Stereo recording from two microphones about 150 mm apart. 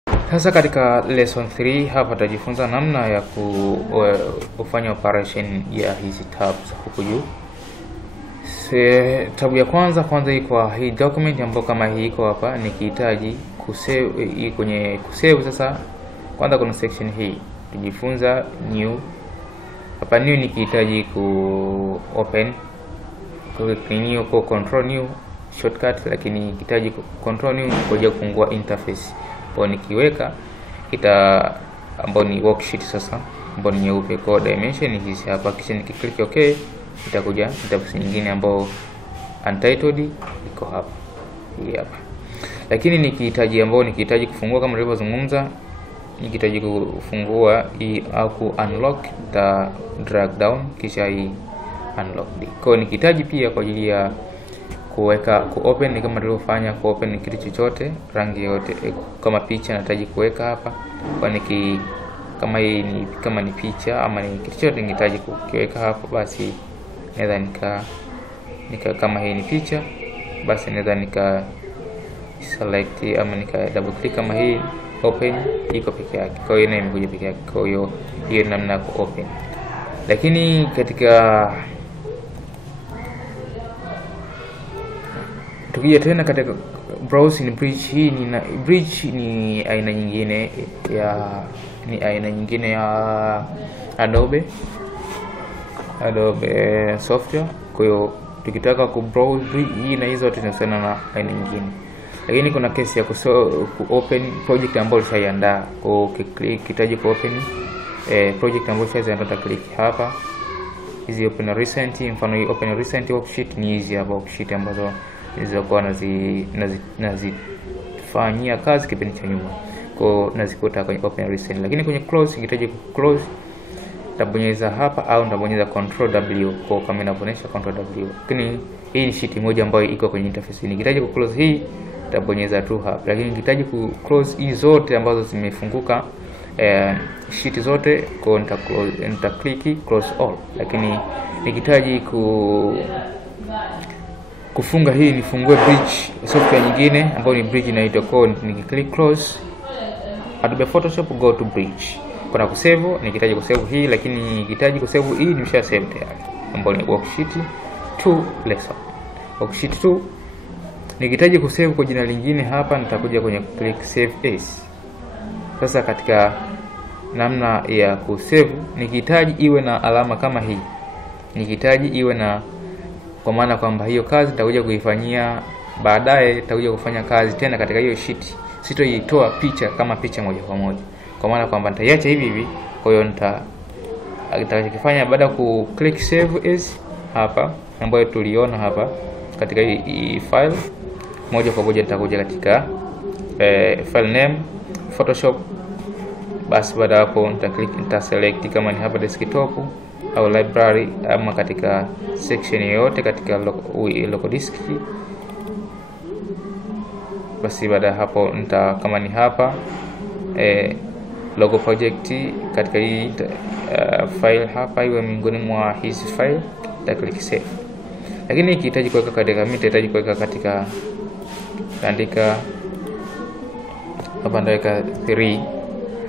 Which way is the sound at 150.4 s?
10° right (ahead or behind).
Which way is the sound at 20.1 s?
10° right (ahead or behind).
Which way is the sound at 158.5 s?
10° right (ahead or behind).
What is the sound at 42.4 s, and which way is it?
Speech, 10° right (ahead or behind).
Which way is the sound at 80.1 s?
10° right (ahead or behind).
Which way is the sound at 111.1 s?
15° right (ahead or behind).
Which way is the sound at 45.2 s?
5° right (ahead or behind).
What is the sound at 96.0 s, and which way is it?
Speech, 20° right (ahead or behind).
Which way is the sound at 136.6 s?
10° right (ahead or behind).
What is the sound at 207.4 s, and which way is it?
Speech, 10° right (ahead or behind).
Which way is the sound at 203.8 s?
5° right (ahead or behind).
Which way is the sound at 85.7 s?
15° right (ahead or behind).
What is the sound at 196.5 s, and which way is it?
A man's voice, 5° right (ahead or behind).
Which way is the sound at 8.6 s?
10° right (ahead or behind).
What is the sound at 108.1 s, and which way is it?
Speech, 15° right (ahead or behind).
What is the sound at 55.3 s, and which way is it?
Speech, 10° right (ahead or behind).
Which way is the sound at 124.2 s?
15° right (ahead or behind).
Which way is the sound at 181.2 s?
5° right (ahead or behind).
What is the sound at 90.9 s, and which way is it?
Speech, 5° right (ahead or behind).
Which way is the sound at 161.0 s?
10° right (ahead or behind).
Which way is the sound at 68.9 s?
5° right (ahead or behind).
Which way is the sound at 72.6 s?
5° right (ahead or behind).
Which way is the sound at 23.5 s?
15° right (ahead or behind).